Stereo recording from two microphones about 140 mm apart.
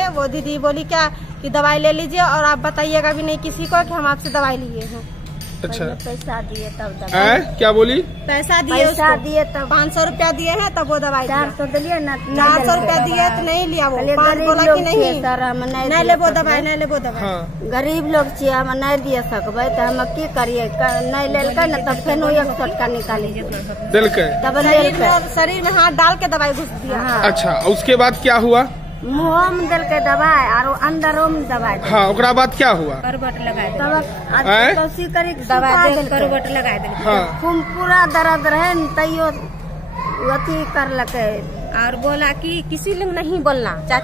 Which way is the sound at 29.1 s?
10° left (ahead or behind).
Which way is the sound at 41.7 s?
90° right.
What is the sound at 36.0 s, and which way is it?
A woman's voice, 60° right (ahead or behind).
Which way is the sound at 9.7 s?
40° left (ahead or behind).